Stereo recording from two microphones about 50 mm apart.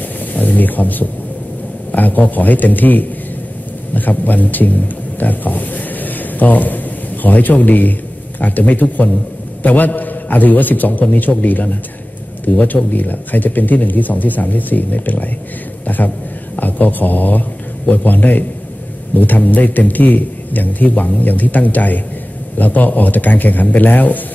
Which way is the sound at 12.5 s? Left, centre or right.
Left.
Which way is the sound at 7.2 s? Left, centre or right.
Left.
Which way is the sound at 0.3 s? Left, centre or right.
Left.